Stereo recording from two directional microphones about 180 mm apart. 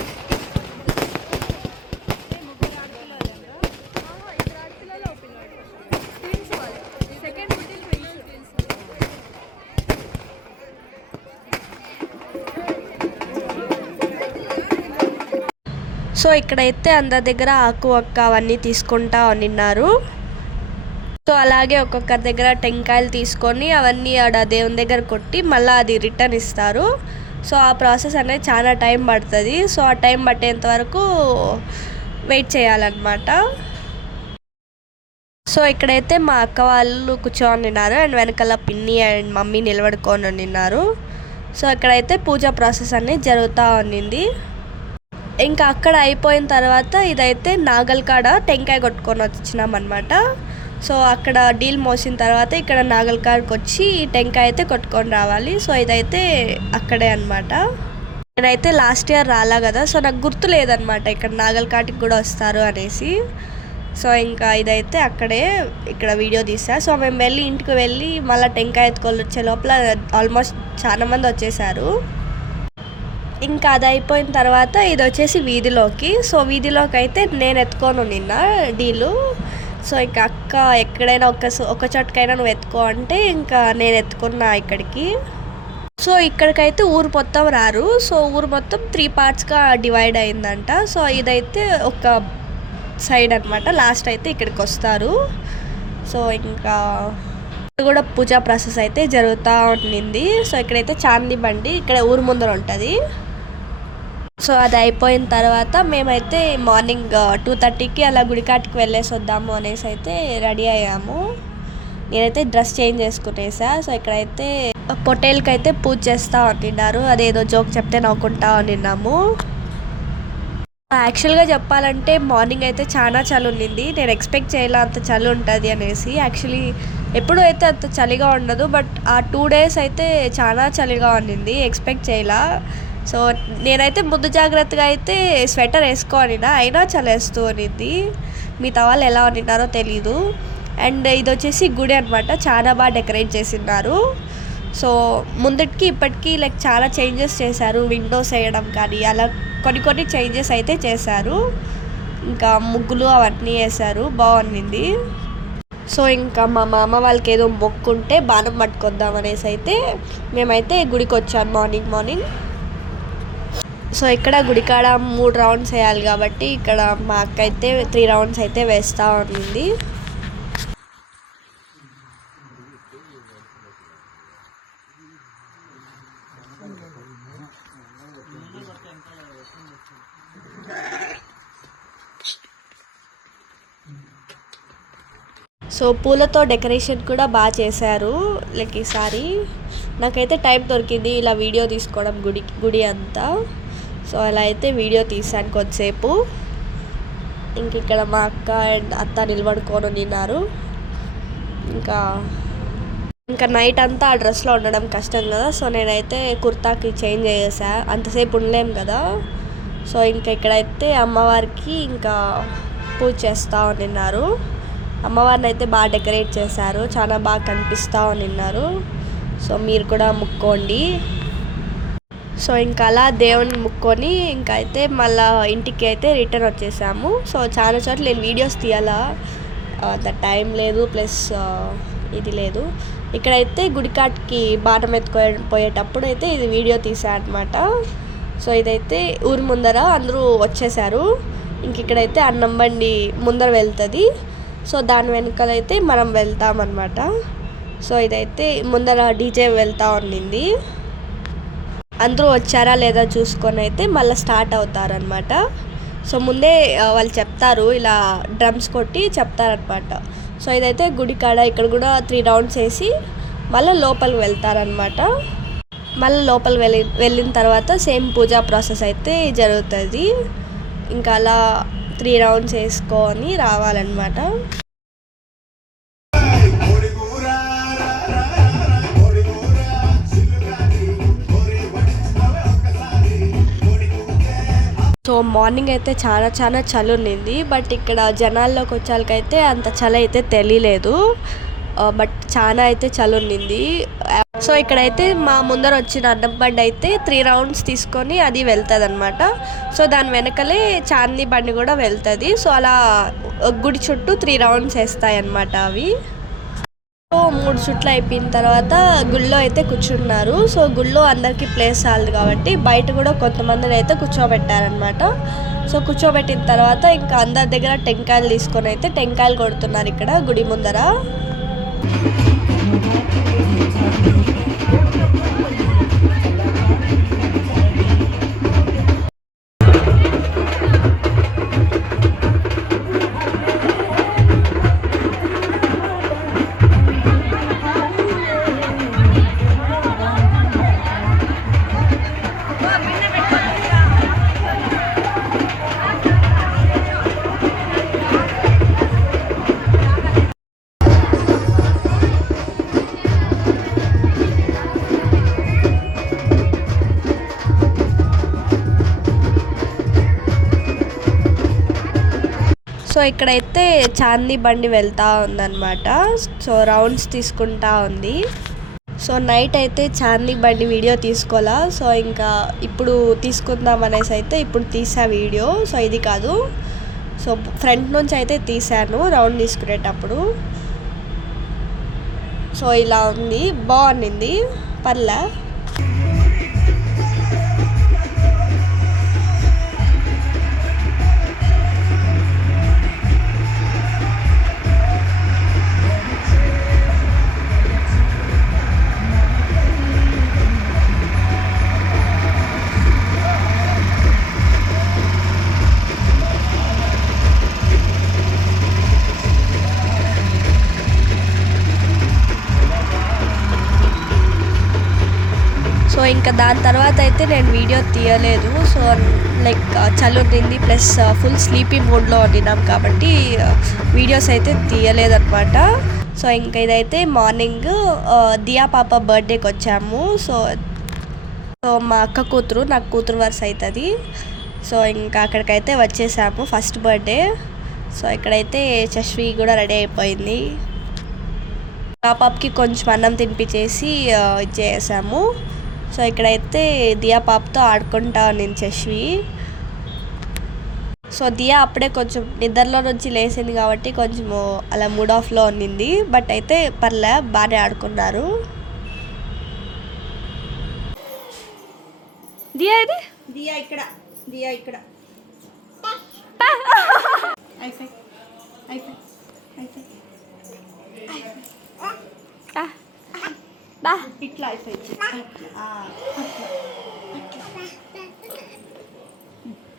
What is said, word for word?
So ఇక్కడైతే అందరి దగ్గర ఆకు ఒక్క అవన్నీ తీసుకుంటా ఉన్నారు. సో అలాగే ఒక్కొక్కరి దగ్గర టెంకాయలు తీసుకొని అవన్నీ ఆడ దేవుని దగ్గర కొట్టి మళ్ళీ అది రిటర్న్ ఇస్తారు. సో ఆ ప్రాసెస్ అనేది చాలా టైం పడుతుంది. సో ఆ టైం పట్టేంత వరకు వెయిట్ చేయాలన్నమాట. సో ఇక్కడైతే మా అక్క వాళ్ళు కూర్చొని ఉన్నారు అండ్ వెనకాల పిన్ని అండ్ మమ్మీ నిలబడుకొని ఉన్నారు. సో ఇక్కడైతే పూజా ప్రాసెస్ అనేది జరుగుతూ ఉన్నింది. ఇంకా అక్కడ అయిపోయిన తర్వాత ఇదైతే నాగల్ కాడ టెంకాయ కొట్టుకొని వచ్చినాం అనమాట. సో అక్కడ డీల్ మోసిన తర్వాత ఇక్కడ నాగల్ కాడకి వచ్చి టెంకాయ అయితే కొట్టుకొని రావాలి. సో ఇదైతే అక్కడే అనమాట. నేనైతే లాస్ట్ ఇయర్ రాలా కదా, సో నాకు గుర్తు లేదనమాట ఇక్కడ నాగల్ కాటికి కూడా వస్తారు అనేసి. సో ఇంకా ఇదైతే అక్కడే ఇక్కడ వీడియో తీసా. సో మేము వెళ్ళి ఇంటికి వెళ్ళి మళ్ళీ టెంకాయ ఎత్తుకొని వచ్చే లోపల ఆల్మోస్ట్ చాలా మంది వచ్చేసారు. ఇంకా అది అయిపోయిన తర్వాత ఇది వచ్చేసి వీధిలోకి. సో వీధిలోకి అయితే నేను ఎత్తుకొని నిన్న డీలు. సో ఇంకా అక్క ఎక్కడైనా ఒక ఒక చోటుకైనా నువ్వు ఎత్తుకో అంటే ఇంకా నేను ఎత్తుకున్నా ఇక్కడికి. సో ఇక్కడికైతే ఊరు మొత్తం రారు. సో ఊరు మొత్తం త్రీ పార్ట్స్గా డివైడ్ అయిందంట. సో ఇదైతే ఒక సైడ్ అనమాట. లాస్ట్ అయితే ఇక్కడికి వస్తారు. సో ఇంకా కూడా పూజా ప్రాసెస్ అయితే జరుగుతూ ఉండింది. సో ఇక్కడైతే చాందీ బండి ఇక్కడ ఊరు ముందర ఉంటుంది. సో అది అయిపోయిన తర్వాత మేమైతే మార్నింగ్ టూ థర్టీకి అలా గుడికాటికి వెళ్ళేసి వద్దాము అనేసి అయితే రెడీ అయ్యాము. నేనైతే డ్రెస్ చేంజ్ చేసుకునేసా. సో ఇక్కడైతే పొటేల్కి అయితే పూజ చేస్తూ ఉంటున్నారు. అదేదో జోక్ చెప్తే నవ్వుకుంటా ఉన్నాము. యాక్చువల్గా చెప్పాలంటే మార్నింగ్ అయితే చాలా చలి ఉండింది. నేను ఎక్స్పెక్ట్ చేయలే అంత చలి ఉంటుంది అనేసి. యాక్చువల్లీ ఎప్పుడూ అయితే అంత చలిగా ఉండదు, బట్ ఆ టూ డేస్ అయితే చాలా చలిగా ఉండింది. ఎక్స్పెక్ట్ చేయలే. సో నేనైతే ముందు జాగ్రత్తగా అయితే స్వెటర్ వేసుకోనినా అయినా చలేస్తూ ఉన్నింది. మిగతా వాళ్ళు ఎలా ఉన్నారో తెలీదు. అండ్ ఇది వచ్చేసి గుడి అనమాట. చాలా బాగా డెకరేట్ చేసినారు. సో ముందటికి ఇప్పటికీ లైక్ చాలా చేంజెస్ చేశారు. విండోస్ వేయడం కానీ అలా కొన్ని కొన్ని చేంజెస్ అయితే చేశారు. ఇంకా ముగ్గులు అవన్నీ వేశారు, బాగుంది. సో ఇంకా మా మామ వాళ్ళకి ఏదో మొక్కుంటే బాణం పట్టుకొద్దాం అనేసి అయితే మేమైతే గుడికి వచ్చాను మార్నింగ్ మార్నింగ్. సో ఇక్కడ గుడికాడ మూడు రౌండ్స్ వేయాలి కాబట్టి ఇక్కడ మా అక్క అయితే త్రీ రౌండ్స్ అయితే వేస్తూ ఉంది. సో పూలతో డెకరేషన్ కూడా బాగా చేశారు. లైక్ ఈసారి నాకైతే టైం దొరికింది ఇలా వీడియో తీసుకోవడం గుడి గుడి అంతా. సో అలా అయితే వీడియో తీసాను కొద్దిసేపు. ఇంక ఇక్కడ మా అక్క అండ్ అత్త నిలబడుకొని ఉన్నారు. ఇంకా ఇంకా నైట్ అంతా ఆ డ్రెస్లో ఉండడం కష్టం కదా. సో నేనైతే కుర్తాకి చేంజ్ చేసా, అంతసేపు ఉండలేం కదా. సో ఇంకా ఇక్కడైతే అమ్మవారికి ఇంకా పూజ చేస్తూ ఉన్నారు. అమ్మవారిని అయితే బాగా డెకరేట్ చేశారు, చాలా బాగా కనిపిస్తూ ఉన్నారు. సో మీరు కూడా ముక్కోండి. సో ఇంకా అలా దేవుని ముక్కొని ఇంకా అయితే మళ్ళీ ఇంటికి అయితే రిటర్న్ వచ్చేసాము. సో చాలా చోట్ల నేను వీడియోస్ తీయాలా, ద టైం లేదు, ప్లస్ ఇది లేదు. ఇక్కడైతే గుడికాటికి బాణం ఎత్తుకో పోయేటప్పుడు అయితే ఇది వీడియో తీసా అనమాట. సో ఇదైతే ఊరి ముందర అందరూ వచ్చేసారు. ఇంక ఇక్కడైతే అన్నం బండి ముందర వెళ్తుంది. సో దాని వెనకాలైతే మనం వెళ్తామన్నమాట. సో ఇదైతే ముందర డీజే వెళ్తూ ఉండింది. అందరూ వచ్చారా లేదా చూసుకొని అయితే మళ్ళీ స్టార్ట్ అవుతారనమాట. సో ముందే వాళ్ళు చెప్తారు, ఇలా డ్రమ్స్ కొట్టి చెప్తారనమాట. సో ఇదైతే గుడి కాడ ఇక్కడ కూడా త్రీ రౌండ్స్ వేసి మళ్ళీ లోపలికి వెళ్తారనమాట. మళ్ళీ లోపలికి వెళ్ళి వెళ్ళిన తర్వాత సేమ్ పూజా ప్రాసెస్ అయితే జరుగుతుంది. ఇంకా అలా త్రీ రౌండ్స్ వేసుకొని రావాలన్నమాట. సో మార్నింగ్ అయితే చాలా చాలా చలి ఉన్నింది. బట్ ఇక్కడ జనాల్లోకి వచ్చాకైతే అంత చలి అయితే తెలియలేదు. బట్ చాలా అయితే చలి ఉన్నింది. సో ఇక్కడైతే మా ముందర వచ్చిన అన్నం బండి అయితే త్రీ రౌండ్స్ తీసుకొని అది వెళ్తుంది అనమాట. సో దాని వెనకలే చాందీ బండి కూడా వెళ్తుంది. సో అలా గుడి చుట్టూ త్రీ రౌండ్స్ వేస్తాయి అన్నమాట అవి. సో మూడు చుట్లు అయిపోయిన తర్వాత గుళ్ళో అయితే కూర్చున్నారు. సో గుళ్ళో అందరికీ ప్లేస్ చాలదు కాబట్టి బయట కూడా కొంతమందిని అయితే కూర్చోబెట్టారనమాట. సో కూర్చోబెట్టిన తర్వాత ఇంకా అందరి దగ్గర టెంకాయలు తీసుకొని అయితే టెంకాయలు కొడుతున్నారు ఇక్కడ గుడి ముందర. సో ఇక్కడైతే చాందీ బండి వెళ్తూ ఉందన్నమాట. సో రౌండ్స్ తీసుకుంటా ఉంది. సో నైట్ అయితే చాందీ బండి వీడియో తీసుకోవాలా. సో ఇంకా ఇప్పుడు తీసుకుందాం అనేసి అయితే ఇప్పుడు తీసా వీడియో. సో ఇది కాదు, సో ఫ్రంట్ నుంచి అయితే తీసాను రౌండ్ తీసుకునేటప్పుడు. సో ఇలా ఉంది, బాగుంది, పర్లే. సో ఇంకా దాని తర్వాత అయితే నేను వీడియో తీయలేదు. సో లైక్ చలి ఉంది, ప్లస్ ఫుల్ స్లీపీ మూడ్లో ఉండినాం కాబట్టి వీడియోస్ అయితే తీయలేదన్నమాట. సో ఇంకా ఇదైతే మార్నింగ్ దియా పాప బర్త్డేకి వచ్చాము. సో సో మా అక్క కూతురు, నాకు కూతురు వరుస అవుతుంది. సో ఇంకా అక్కడికైతే వచ్చేసాము, ఫస్ట్ బర్త్డే. సో ఇక్కడైతే చశ్వి కూడా రెడీ అయిపోయింది. ఆ పాపకి కొంచెం అన్నం తినిపించేసి ఇచ్చేసాము. సో ఇక్కడైతే దియా పాపతో ఆడుకుంటా నేను చశ్వి. సో దియా అప్పుడే కొంచెం నిద్రలో నుంచి లేచింది కాబట్టి కొంచెం అలా మూడ్ ఆఫ్లో ఉన్నింది. బట్ అయితే పర్లే, బాగానే ఆడుకున్నారు. దియా ఇది దియా ఇక్కడ దియా ఇక్కడ ఐఫై ఐఫై ఐఫై బా ఇట్లా ఐఫై అట్లా అట్లా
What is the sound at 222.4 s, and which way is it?
A woman's voice, 50° right (ahead or behind).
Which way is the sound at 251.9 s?
45° right (ahead or behind).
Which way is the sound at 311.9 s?
40° right (ahead or behind).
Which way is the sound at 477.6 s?
Centre (ahead or behind).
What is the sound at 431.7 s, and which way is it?
A woman's voice, 50° right (ahead or behind).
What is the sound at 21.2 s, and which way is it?
A woman's voice, 55° right (ahead or behind).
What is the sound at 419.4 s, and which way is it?
A woman's voice, 55° right (ahead or behind).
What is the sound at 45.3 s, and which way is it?
A woman's voice, 45° right (ahead or behind).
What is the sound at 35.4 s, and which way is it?
A woman's voice, 55° right (ahead or behind).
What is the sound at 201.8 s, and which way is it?
A woman's voice, 30° right (ahead or behind).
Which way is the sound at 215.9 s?
40° right (ahead or behind).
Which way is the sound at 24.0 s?
50° right (ahead or behind).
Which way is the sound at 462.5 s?
Centre (ahead or behind).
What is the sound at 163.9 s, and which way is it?
A woman's voice, 45° right (ahead or behind).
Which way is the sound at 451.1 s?
40° right (ahead or behind).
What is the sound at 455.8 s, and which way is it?
A woman's voice, 40° right (ahead or behind).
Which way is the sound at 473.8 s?
10° left (ahead or behind).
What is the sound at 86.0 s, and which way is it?
Speech, 50° right (ahead or behind).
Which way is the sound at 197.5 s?
30° right (ahead or behind).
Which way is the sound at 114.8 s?
50° right (ahead or behind).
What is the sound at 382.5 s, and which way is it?
A woman's voice, 30° right (ahead or behind).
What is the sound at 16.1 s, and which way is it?
A woman's voice, 55° right (ahead or behind).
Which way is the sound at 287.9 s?
35° right (ahead or behind).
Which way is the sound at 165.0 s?
30° right (ahead or behind).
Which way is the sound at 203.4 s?
50° right (ahead or behind).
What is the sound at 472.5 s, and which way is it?
Speech, 5° left (ahead or behind).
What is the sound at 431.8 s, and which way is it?
Speech, 50° right (ahead or behind).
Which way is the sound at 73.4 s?
35° right (ahead or behind).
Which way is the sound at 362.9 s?
50° right (ahead or behind).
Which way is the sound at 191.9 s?
35° right (ahead or behind).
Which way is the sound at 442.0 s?
45° right (ahead or behind).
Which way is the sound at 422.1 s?
55° right (ahead or behind).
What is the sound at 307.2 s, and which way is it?
Speech, 30° right (ahead or behind).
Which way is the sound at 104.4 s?
50° right (ahead or behind).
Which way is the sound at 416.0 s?
55° right (ahead or behind).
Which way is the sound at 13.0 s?
Centre (ahead or behind).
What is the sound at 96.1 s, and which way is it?
A woman's voice, 40° right (ahead or behind).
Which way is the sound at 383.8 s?
35° right (ahead or behind).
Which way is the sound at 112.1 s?
30° right (ahead or behind).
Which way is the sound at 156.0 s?
40° right (ahead or behind).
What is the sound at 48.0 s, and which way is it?
A woman's voice, 50° right (ahead or behind).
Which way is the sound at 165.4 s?
40° right (ahead or behind).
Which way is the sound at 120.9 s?
70° right (ahead or behind).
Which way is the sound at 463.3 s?
60° left (ahead or behind).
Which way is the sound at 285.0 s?
55° right (ahead or behind).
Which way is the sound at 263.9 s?
35° right (ahead or behind).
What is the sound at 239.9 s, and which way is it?
A woman's voice, 30° right (ahead or behind).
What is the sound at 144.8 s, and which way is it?
A woman's voice, 45° right (ahead or behind).